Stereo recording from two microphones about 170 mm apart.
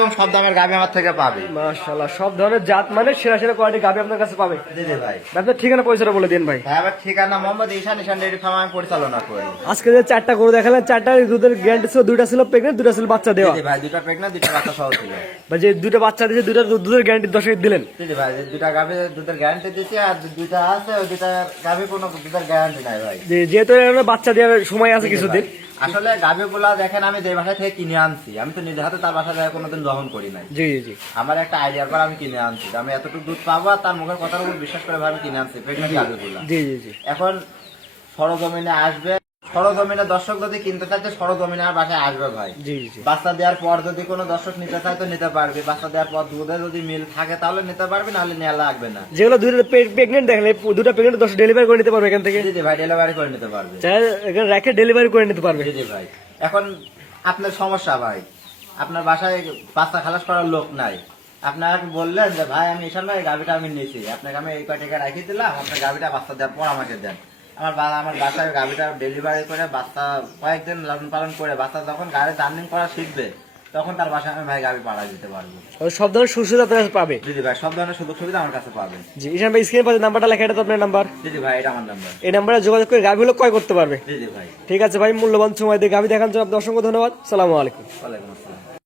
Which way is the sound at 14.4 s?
20° right (ahead or behind).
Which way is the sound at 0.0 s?
90° right.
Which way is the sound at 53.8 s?
10° right (ahead or behind).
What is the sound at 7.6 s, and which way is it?
Speech, 35° right (ahead or behind).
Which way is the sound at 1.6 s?
5° left (ahead or behind).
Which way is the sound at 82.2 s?
Centre (ahead or behind).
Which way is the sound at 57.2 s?
25° right (ahead or behind).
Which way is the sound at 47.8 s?
35° right (ahead or behind).